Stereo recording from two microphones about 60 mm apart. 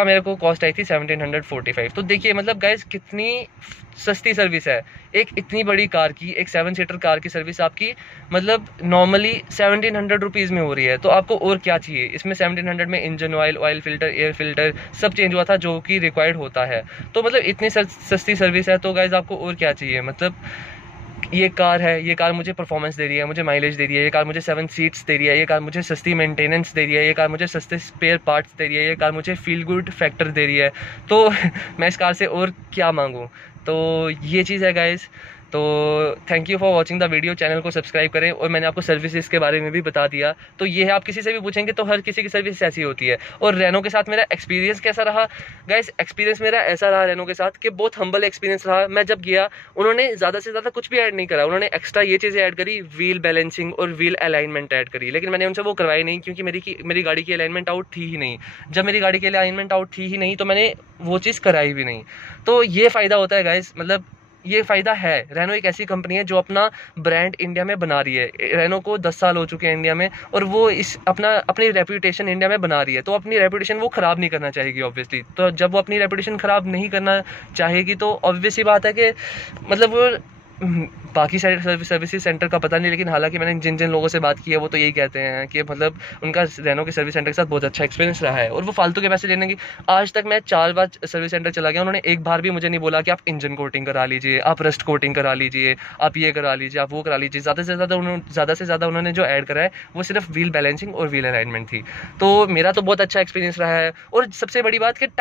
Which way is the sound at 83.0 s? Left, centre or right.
Right.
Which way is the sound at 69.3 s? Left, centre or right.
Right.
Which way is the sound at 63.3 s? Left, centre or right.
Right.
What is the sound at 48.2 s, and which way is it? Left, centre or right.
Speech, right.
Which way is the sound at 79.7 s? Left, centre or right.
Right.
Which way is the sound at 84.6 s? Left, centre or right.
Right.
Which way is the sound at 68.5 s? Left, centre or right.
Right.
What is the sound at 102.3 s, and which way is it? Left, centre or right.
Speech, right.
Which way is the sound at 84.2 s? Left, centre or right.
Right.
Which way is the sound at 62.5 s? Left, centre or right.
Right.